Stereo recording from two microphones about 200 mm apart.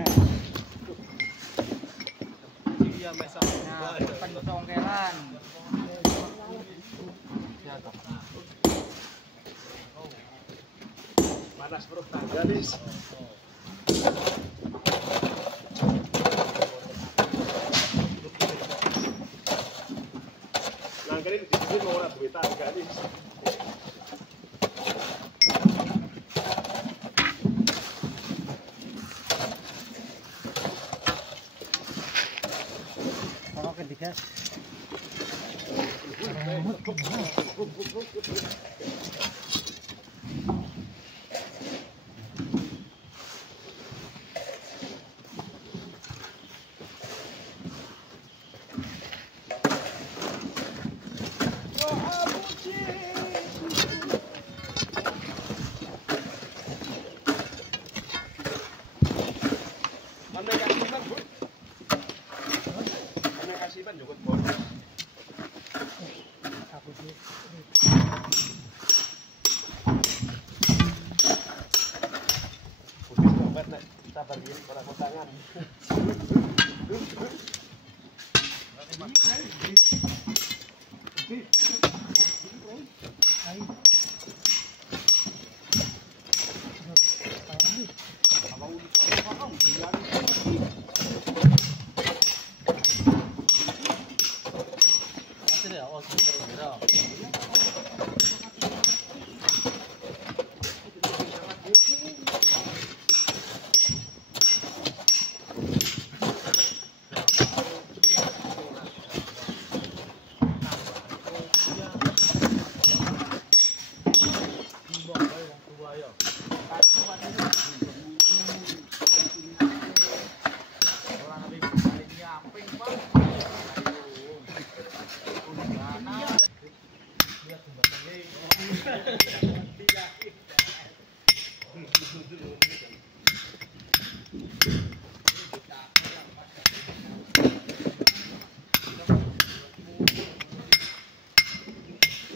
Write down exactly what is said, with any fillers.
Iya, besok. Nah, depan congkelan. Jatuh. Panas bro, gadis. Nangkerin di sini mau nak duitan gadis. Kalau ketiga. Juga bonus. Aku sih. Putih banget nek sabar gini ora kotangan.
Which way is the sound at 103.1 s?
25° left (ahead or behind).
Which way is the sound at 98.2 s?
25° left (ahead or behind).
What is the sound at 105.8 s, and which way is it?
Dog, 25° left (ahead or behind).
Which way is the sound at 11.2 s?
25° left (ahead or behind).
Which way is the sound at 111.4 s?
25° left (ahead or behind).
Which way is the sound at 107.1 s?
30° left (ahead or behind).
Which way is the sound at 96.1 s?
30° left (ahead or behind).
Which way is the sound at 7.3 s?
20° right (ahead or behind).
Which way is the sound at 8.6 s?
25° left (ahead or behind).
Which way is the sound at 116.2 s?
25° left (ahead or behind).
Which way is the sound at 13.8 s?
30° left (ahead or behind).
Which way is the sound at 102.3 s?
30° left (ahead or behind).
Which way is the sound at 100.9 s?
30° left (ahead or behind).